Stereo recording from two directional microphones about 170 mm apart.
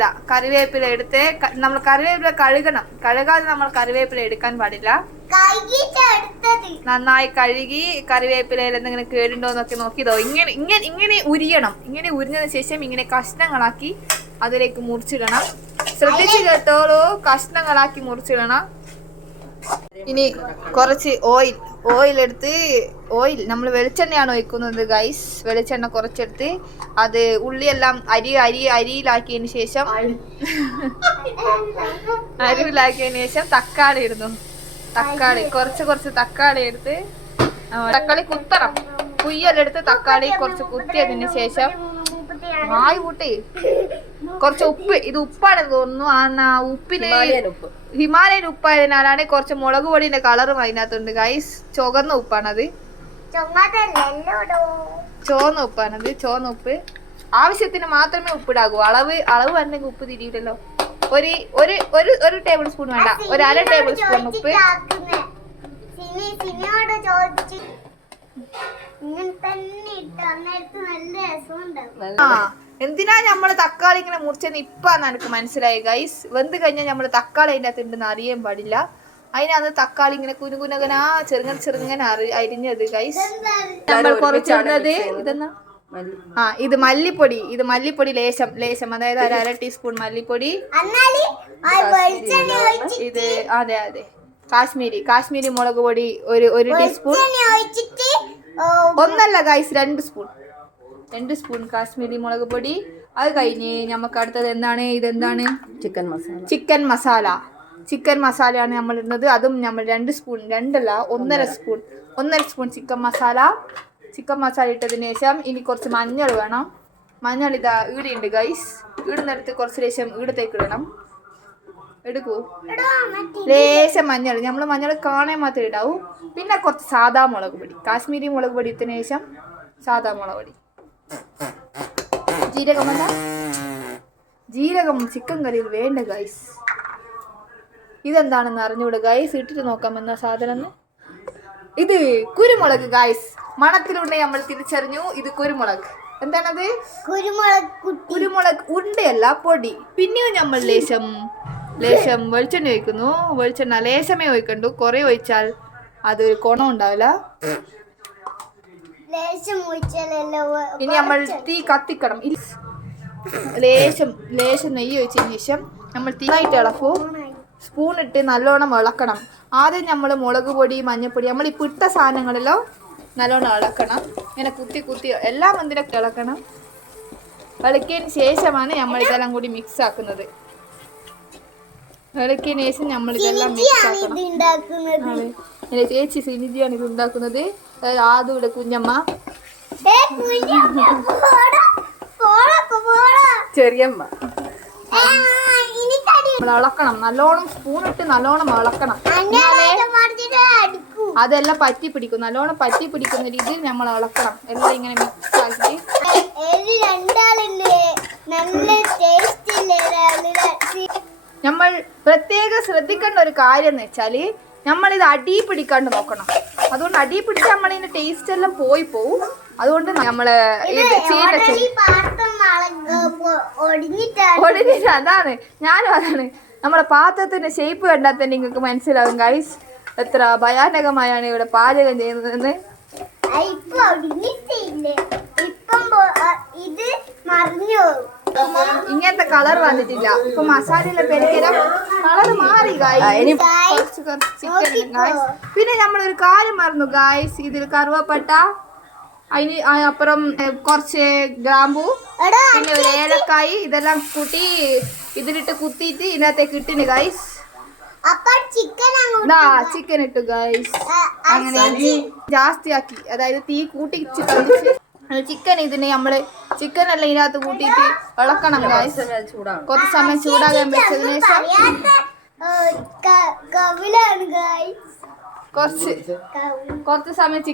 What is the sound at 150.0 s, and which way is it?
A woman's voice, 40° right (ahead or behind).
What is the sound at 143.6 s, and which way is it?
A child's voice, 15° right (ahead or behind).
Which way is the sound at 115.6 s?
15° right (ahead or behind).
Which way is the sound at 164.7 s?
25° right (ahead or behind).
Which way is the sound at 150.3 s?
55° right (ahead or behind).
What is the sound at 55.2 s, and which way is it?
A woman's voice, 5° right (ahead or behind).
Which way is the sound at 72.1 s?
15° right (ahead or behind).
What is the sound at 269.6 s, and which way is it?
A child's voice, 25° right (ahead or behind).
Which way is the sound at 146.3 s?
20° right (ahead or behind).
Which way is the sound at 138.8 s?
25° right (ahead or behind).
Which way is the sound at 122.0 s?
10° right (ahead or behind).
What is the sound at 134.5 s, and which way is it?
A child's voice, 15° right (ahead or behind).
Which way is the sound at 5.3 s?
30° right (ahead or behind).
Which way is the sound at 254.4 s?
25° right (ahead or behind).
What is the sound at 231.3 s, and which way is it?
A woman's voice, 15° right (ahead or behind).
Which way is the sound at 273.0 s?
25° right (ahead or behind).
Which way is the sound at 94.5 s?
10° right (ahead or behind).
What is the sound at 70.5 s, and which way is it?
Child singing, 15° right (ahead or behind).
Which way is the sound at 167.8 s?
20° right (ahead or behind).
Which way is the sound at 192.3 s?
25° right (ahead or behind).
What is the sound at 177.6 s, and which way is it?
A child's voice, 35° right (ahead or behind).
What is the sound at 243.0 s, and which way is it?
A woman's voice, 5° right (ahead or behind).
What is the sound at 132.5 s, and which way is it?
Cattle, 20° right (ahead or behind).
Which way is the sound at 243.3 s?
30° right (ahead or behind).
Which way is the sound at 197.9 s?
30° right (ahead or behind).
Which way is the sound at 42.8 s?
Centre (ahead or behind).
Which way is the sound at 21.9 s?
20° right (ahead or behind).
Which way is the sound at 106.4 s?
15° right (ahead or behind).